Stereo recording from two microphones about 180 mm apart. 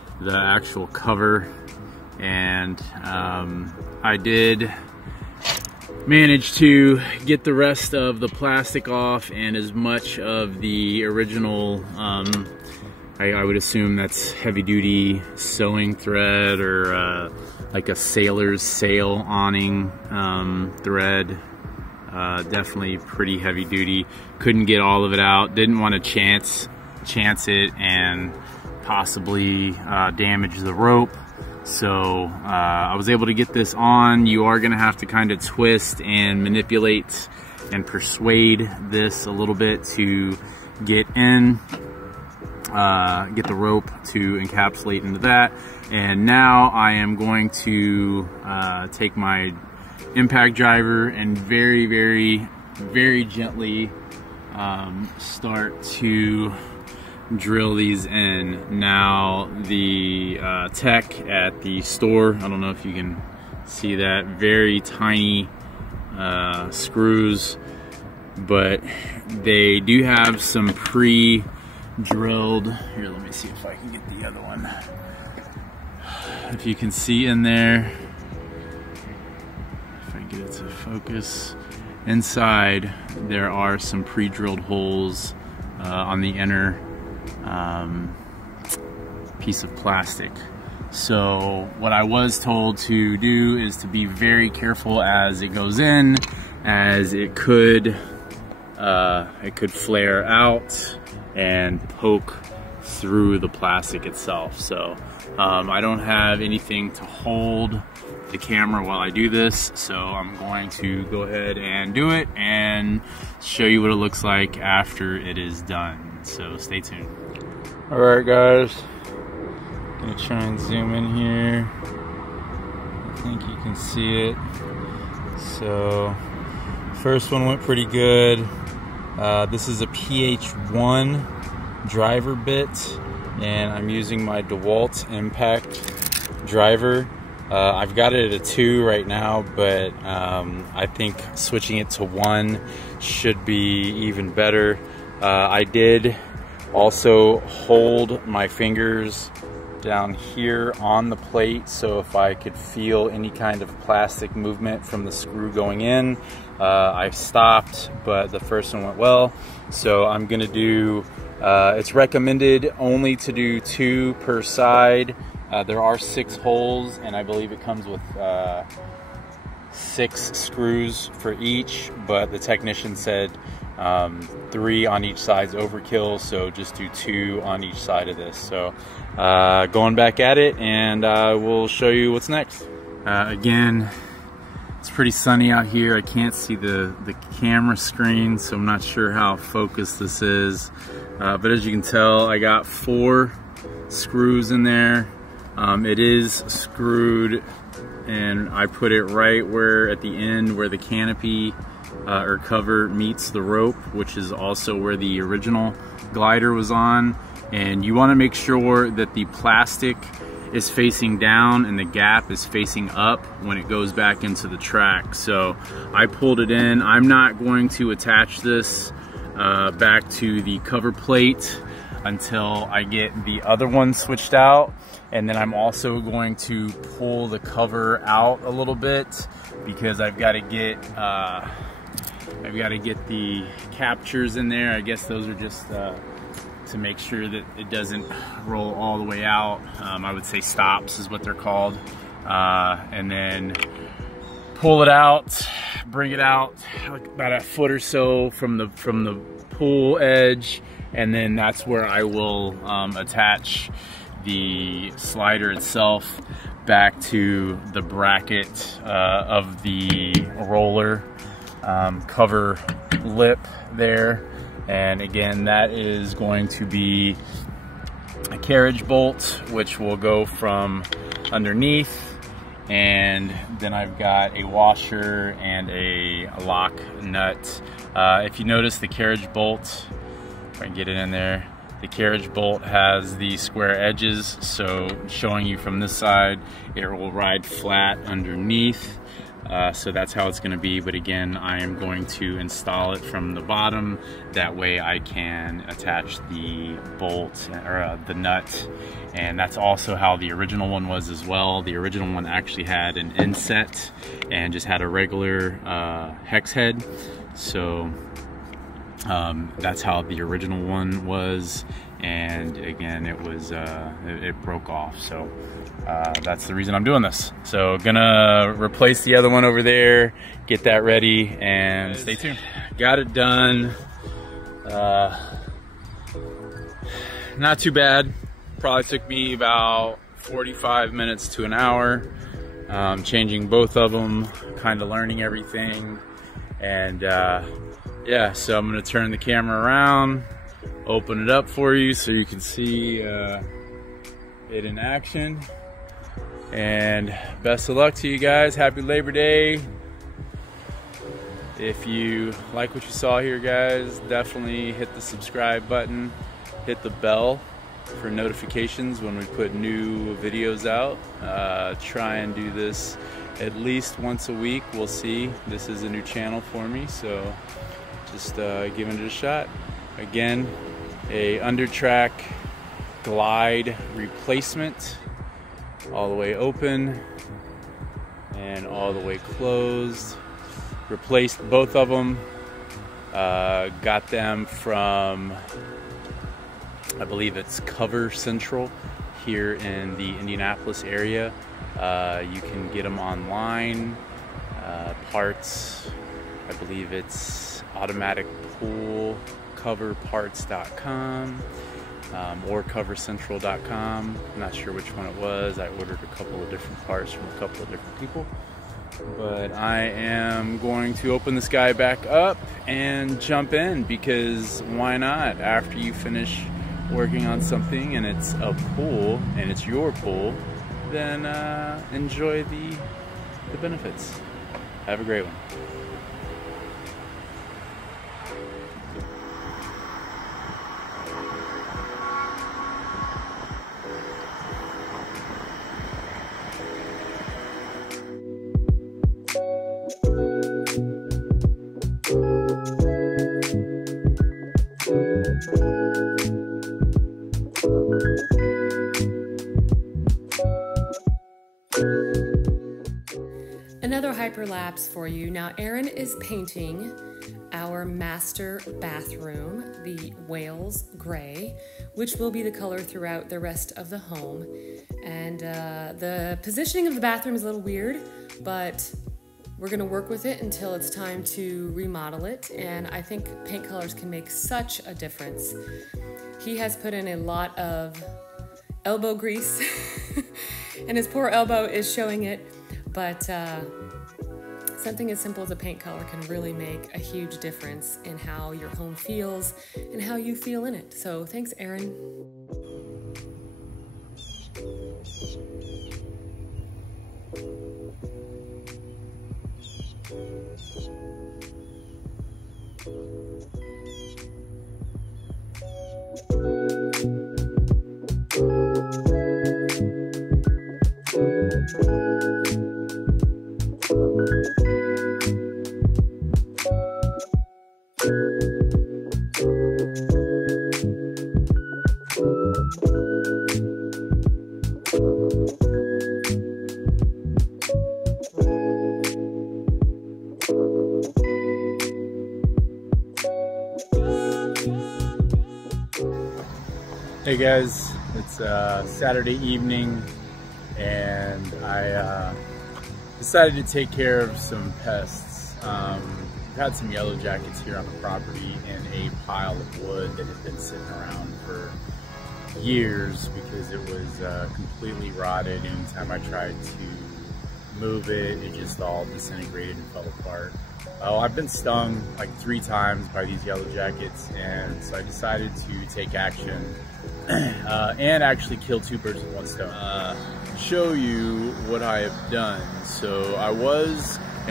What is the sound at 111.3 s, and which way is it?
Speech, 15° left (ahead or behind).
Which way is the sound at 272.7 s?
Centre (ahead or behind).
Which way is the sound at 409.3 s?
15° left (ahead or behind).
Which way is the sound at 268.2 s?
5° right (ahead or behind).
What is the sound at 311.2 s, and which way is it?
Speech, centre (ahead or behind).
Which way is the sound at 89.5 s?
15° right (ahead or behind).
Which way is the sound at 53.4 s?
10° right (ahead or behind).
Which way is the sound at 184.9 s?
5° left (ahead or behind).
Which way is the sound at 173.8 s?
Centre (ahead or behind).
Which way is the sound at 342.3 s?
40° left (ahead or behind).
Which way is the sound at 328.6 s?
5° left (ahead or behind).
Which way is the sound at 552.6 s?
5° left (ahead or behind).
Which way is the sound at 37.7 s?
10° left (ahead or behind).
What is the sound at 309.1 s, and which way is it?
Speech, centre (ahead or behind).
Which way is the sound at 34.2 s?
Centre (ahead or behind).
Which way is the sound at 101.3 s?
15° right (ahead or behind).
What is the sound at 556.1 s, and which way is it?
Speech, 10° left (ahead or behind).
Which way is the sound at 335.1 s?
15° left (ahead or behind).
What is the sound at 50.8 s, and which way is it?
Speech, 10° right (ahead or behind).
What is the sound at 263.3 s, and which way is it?
Speech, 20° right (ahead or behind).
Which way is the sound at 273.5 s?
15° right (ahead or behind).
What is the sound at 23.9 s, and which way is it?
Speech, centre (ahead or behind).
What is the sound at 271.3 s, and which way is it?
Speech, 15° right (ahead or behind).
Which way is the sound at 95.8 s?
20° right (ahead or behind).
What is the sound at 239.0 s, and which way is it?
Speech, centre (ahead or behind).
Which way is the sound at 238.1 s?
20° left (ahead or behind).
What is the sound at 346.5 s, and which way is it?
Speech, 15° left (ahead or behind).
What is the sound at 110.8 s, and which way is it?
Speech, centre (ahead or behind).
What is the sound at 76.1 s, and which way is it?
Speech, centre (ahead or behind).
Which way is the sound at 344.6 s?
45° left (ahead or behind).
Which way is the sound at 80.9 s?
Centre (ahead or behind).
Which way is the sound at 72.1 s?
15° right (ahead or behind).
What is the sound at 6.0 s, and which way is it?
Speech, centre (ahead or behind).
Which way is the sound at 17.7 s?
15° left (ahead or behind).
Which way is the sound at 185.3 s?
15° left (ahead or behind).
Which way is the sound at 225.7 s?
15° left (ahead or behind).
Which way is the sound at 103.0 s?
5° right (ahead or behind).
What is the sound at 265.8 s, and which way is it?
Speech, 35° right (ahead or behind).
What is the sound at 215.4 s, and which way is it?
Speech, centre (ahead or behind).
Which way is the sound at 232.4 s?
5° left (ahead or behind).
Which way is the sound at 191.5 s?
10° left (ahead or behind).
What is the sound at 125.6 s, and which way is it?
Speech, 5° left (ahead or behind).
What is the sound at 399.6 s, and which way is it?
Speech, 5° left (ahead or behind).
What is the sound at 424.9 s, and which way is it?
Speech, 5° left (ahead or behind).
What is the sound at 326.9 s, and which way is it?
Music, 5° left (ahead or behind).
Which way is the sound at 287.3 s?
Centre (ahead or behind).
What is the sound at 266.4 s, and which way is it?
Speech, 15° right (ahead or behind).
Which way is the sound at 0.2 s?
25° left (ahead or behind).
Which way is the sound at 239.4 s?
Centre (ahead or behind).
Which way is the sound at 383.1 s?
5° left (ahead or behind).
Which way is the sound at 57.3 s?
5° right (ahead or behind).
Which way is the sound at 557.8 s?
15° left (ahead or behind).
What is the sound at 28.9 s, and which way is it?
Speech, 20° left (ahead or behind).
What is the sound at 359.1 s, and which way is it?
Speech, centre (ahead or behind).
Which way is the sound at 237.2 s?
Centre (ahead or behind).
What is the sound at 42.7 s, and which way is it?
Speech, 15° left (ahead or behind).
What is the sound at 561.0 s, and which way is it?
Speech, 15° left (ahead or behind).